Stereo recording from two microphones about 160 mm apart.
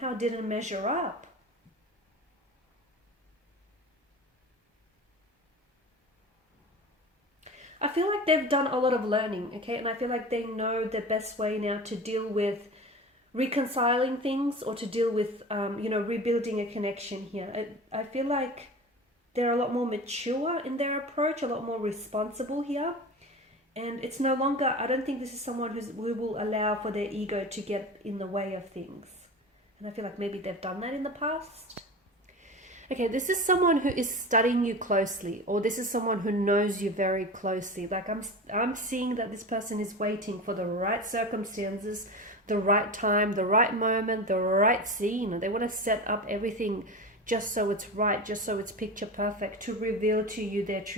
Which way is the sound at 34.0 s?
55° right (ahead or behind).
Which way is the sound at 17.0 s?
40° right (ahead or behind).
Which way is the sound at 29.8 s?
40° right (ahead or behind).